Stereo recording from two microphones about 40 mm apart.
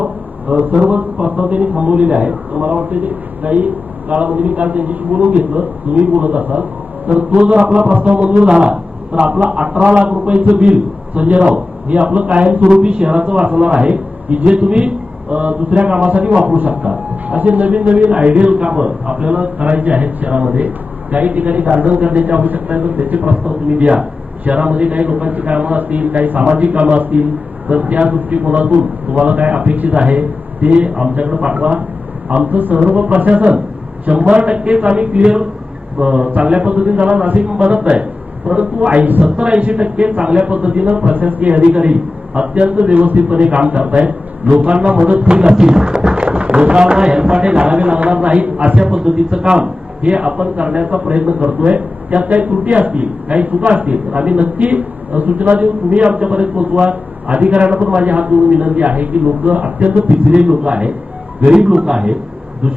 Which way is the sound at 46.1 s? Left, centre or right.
Right.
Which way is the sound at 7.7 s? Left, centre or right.
Right.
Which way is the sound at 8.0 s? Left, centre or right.
Right.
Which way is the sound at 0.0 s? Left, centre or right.
Right.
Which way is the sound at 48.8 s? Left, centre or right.
Centre.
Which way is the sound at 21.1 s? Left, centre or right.
Right.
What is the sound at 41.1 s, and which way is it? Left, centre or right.
A man's voice, right.